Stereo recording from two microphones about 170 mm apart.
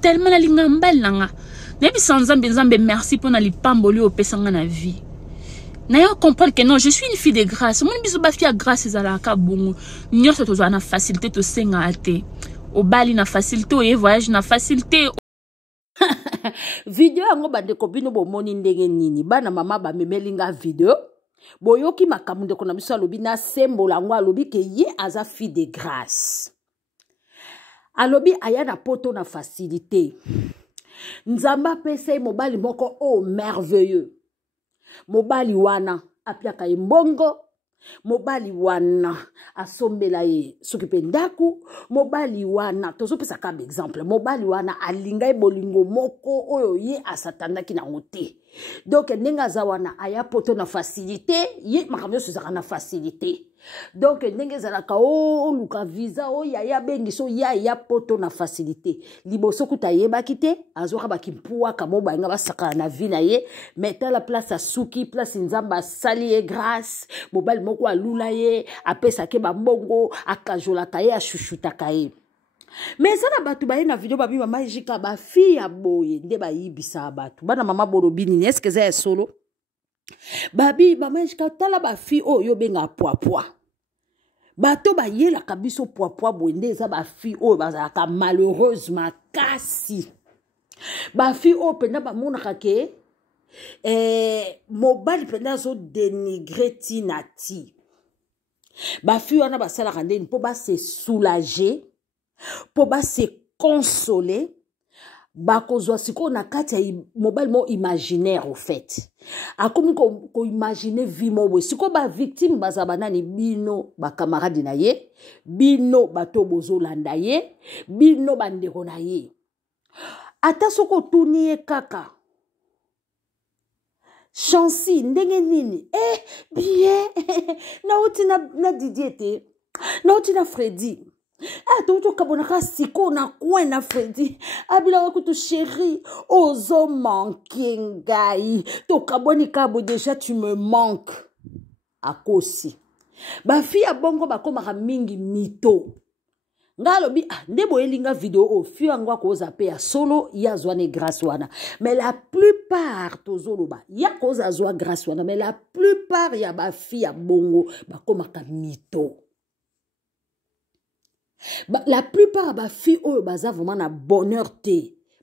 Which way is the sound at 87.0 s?
10° right (ahead or behind).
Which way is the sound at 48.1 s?
20° left (ahead or behind).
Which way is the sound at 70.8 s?
10° right (ahead or behind).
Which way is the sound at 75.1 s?
15° left (ahead or behind).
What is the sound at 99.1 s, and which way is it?
Speech, 40° left (ahead or behind).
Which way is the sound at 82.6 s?
50° right (ahead or behind).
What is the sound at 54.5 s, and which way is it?
A woman's voice, centre (ahead or behind).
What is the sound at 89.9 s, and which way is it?
A woman's voice, centre (ahead or behind).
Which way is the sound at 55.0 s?
30° right (ahead or behind).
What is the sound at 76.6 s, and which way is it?
A woman's voice, 15° left (ahead or behind).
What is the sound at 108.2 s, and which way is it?
A woman's voice, 10° left (ahead or behind).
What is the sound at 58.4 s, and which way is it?
Speech, 30° right (ahead or behind).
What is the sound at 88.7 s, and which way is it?
A woman's voice, 45° right (ahead or behind).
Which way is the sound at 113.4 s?
25° right (ahead or behind).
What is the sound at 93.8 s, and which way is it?
A woman's voice, 20° left (ahead or behind).